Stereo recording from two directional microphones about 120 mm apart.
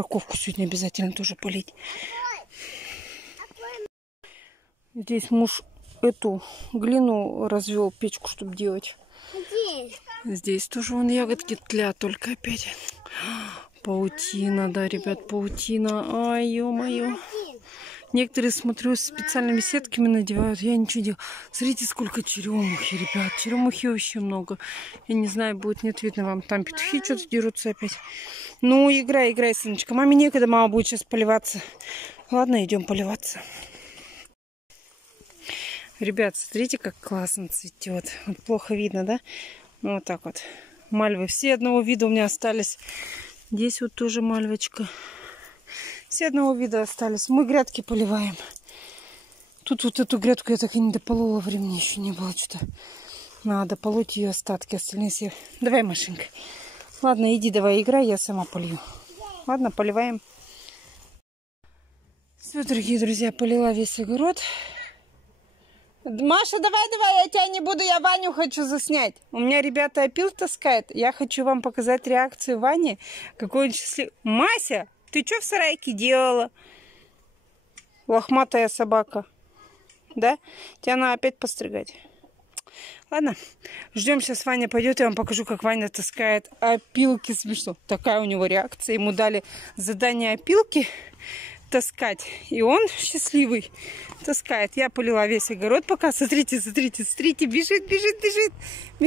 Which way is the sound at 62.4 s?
20° right (ahead or behind).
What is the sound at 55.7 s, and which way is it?
Speech, 40° right (ahead or behind).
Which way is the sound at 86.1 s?
30° right (ahead or behind).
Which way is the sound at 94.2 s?
25° right (ahead or behind).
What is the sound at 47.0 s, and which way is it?
Speech, 40° right (ahead or behind).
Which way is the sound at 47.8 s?
30° right (ahead or behind).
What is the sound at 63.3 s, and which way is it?
Speech, 40° right (ahead or behind).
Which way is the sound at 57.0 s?
50° right (ahead or behind).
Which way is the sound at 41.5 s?
15° left (ahead or behind).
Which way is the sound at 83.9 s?
30° right (ahead or behind).